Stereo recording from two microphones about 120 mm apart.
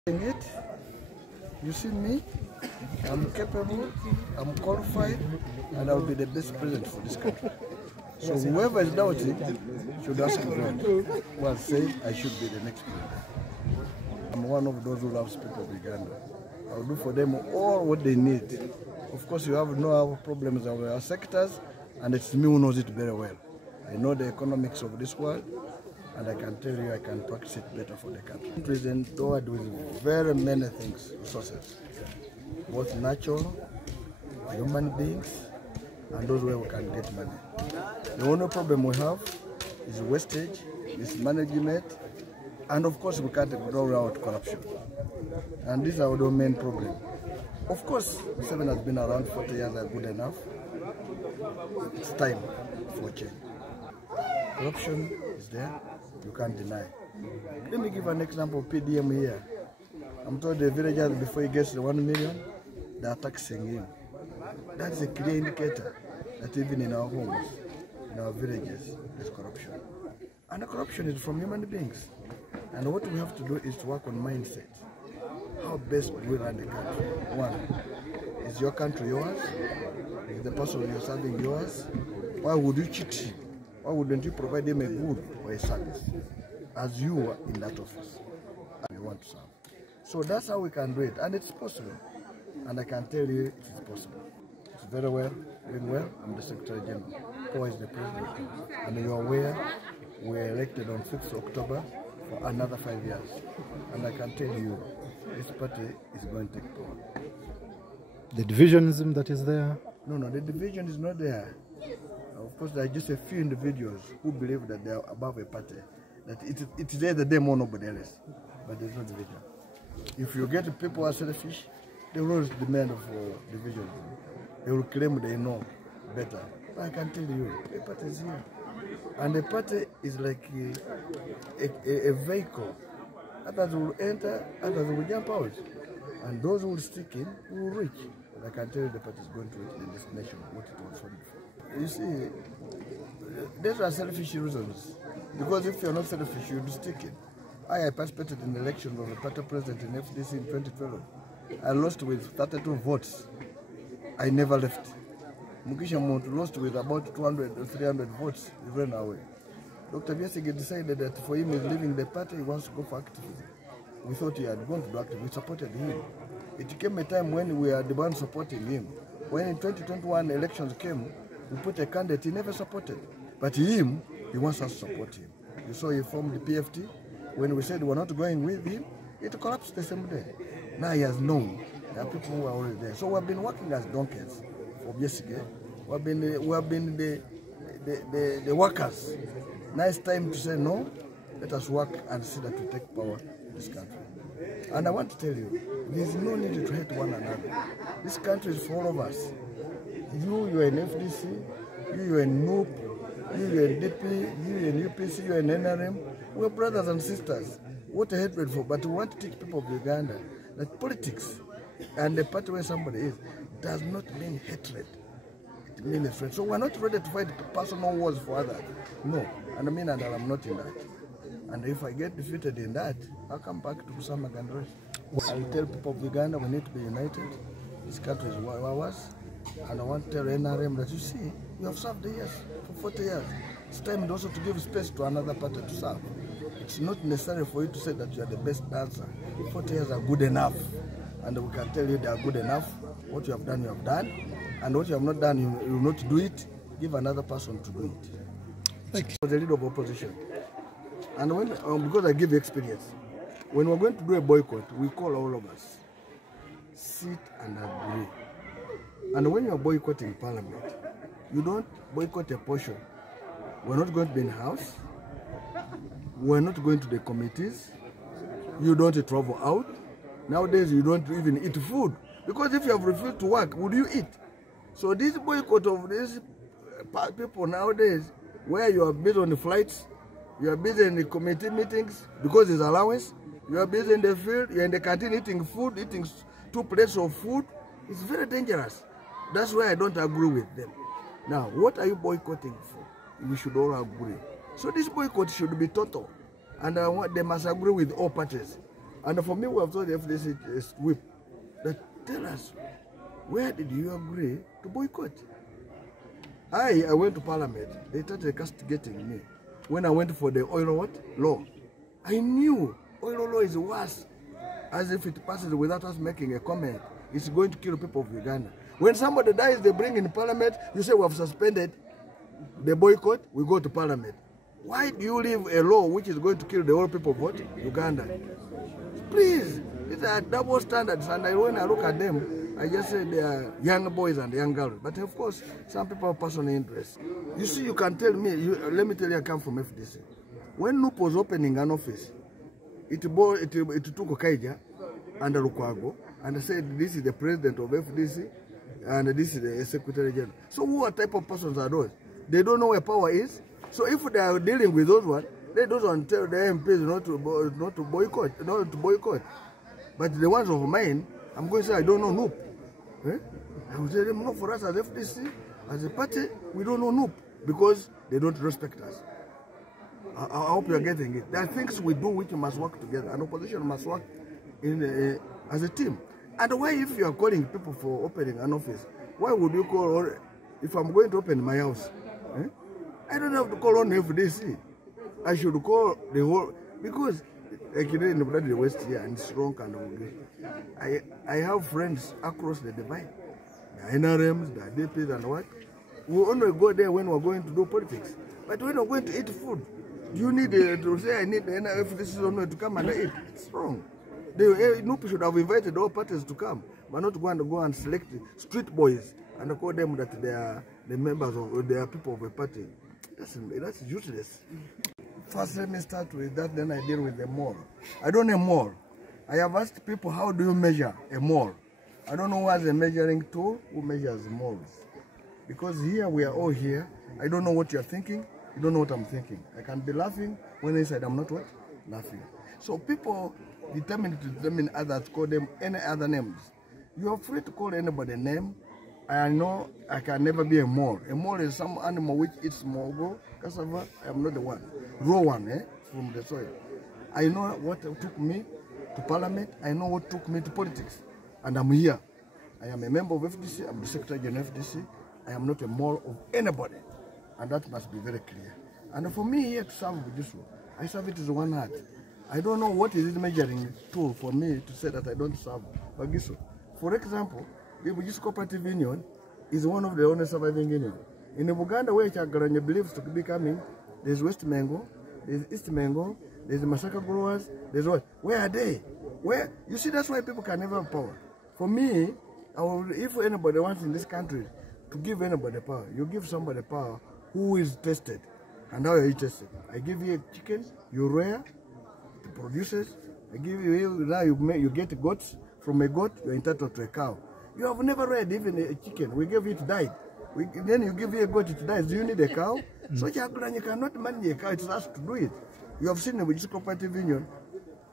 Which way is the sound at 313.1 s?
20° left (ahead or behind).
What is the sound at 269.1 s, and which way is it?
A man's voice, 15° left (ahead or behind).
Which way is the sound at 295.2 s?
20° left (ahead or behind).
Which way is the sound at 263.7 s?
20° left (ahead or behind).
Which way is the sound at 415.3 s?
25° left (ahead or behind).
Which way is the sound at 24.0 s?
5° left (ahead or behind).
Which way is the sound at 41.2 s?
10° left (ahead or behind).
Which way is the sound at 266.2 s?
20° left (ahead or behind).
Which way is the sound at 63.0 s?
5° left (ahead or behind).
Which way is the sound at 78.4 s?
10° left (ahead or behind).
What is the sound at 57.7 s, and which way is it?
Speech, 15° left (ahead or behind).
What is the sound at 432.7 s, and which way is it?
Speech, 10° left (ahead or behind).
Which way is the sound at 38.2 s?
15° left (ahead or behind).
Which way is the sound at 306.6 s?
15° left (ahead or behind).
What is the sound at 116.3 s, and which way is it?
A man's voice, 10° left (ahead or behind).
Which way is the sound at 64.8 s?
10° left (ahead or behind).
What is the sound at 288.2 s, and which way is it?
Speech, 25° left (ahead or behind).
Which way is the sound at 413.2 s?
10° left (ahead or behind).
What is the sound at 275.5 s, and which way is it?
Speech, 15° left (ahead or behind).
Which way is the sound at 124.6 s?
15° left (ahead or behind).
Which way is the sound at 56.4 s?
15° left (ahead or behind).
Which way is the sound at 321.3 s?
35° left (ahead or behind).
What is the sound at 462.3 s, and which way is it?
A man's voice, 20° left (ahead or behind).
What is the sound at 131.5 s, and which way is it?
A man's voice, 15° left (ahead or behind).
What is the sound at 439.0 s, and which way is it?
Speech, 15° left (ahead or behind).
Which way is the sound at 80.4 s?
10° left (ahead or behind).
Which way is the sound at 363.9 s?
15° left (ahead or behind).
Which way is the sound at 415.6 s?
25° left (ahead or behind).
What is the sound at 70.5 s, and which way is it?
Speech, 15° left (ahead or behind).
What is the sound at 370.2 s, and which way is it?
A man's voice, 10° left (ahead or behind).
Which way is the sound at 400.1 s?
Centre (ahead or behind).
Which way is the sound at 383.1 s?
10° left (ahead or behind).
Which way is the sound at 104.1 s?
15° left (ahead or behind).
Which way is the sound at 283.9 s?
20° left (ahead or behind).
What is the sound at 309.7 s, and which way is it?
A man's voice, 20° left (ahead or behind).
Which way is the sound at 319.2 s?
30° left (ahead or behind).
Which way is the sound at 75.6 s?
15° left (ahead or behind).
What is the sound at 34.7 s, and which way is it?
A man's voice, 10° left (ahead or behind).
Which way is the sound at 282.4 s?
50° left (ahead or behind).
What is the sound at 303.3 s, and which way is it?
A man's voice, 20° left (ahead or behind).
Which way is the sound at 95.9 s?
10° left (ahead or behind).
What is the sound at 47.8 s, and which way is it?
Speech, 15° left (ahead or behind).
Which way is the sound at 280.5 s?
20° left (ahead or behind).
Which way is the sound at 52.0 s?
10° left (ahead or behind).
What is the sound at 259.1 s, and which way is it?
A man's voice, 25° left (ahead or behind).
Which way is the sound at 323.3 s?
25° left (ahead or behind).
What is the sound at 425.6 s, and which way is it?
Speech, 20° left (ahead or behind).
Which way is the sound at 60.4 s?
10° left (ahead or behind).